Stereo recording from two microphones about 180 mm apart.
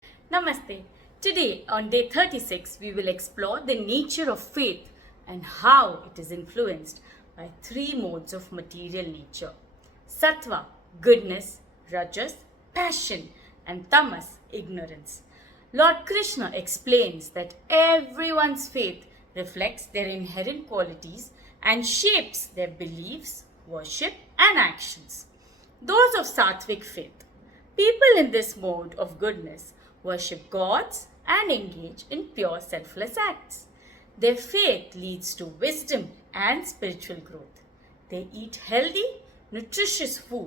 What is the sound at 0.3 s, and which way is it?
A woman's voice, 15° right (ahead or behind).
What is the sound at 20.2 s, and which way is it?
A woman's voice, 15° right (ahead or behind).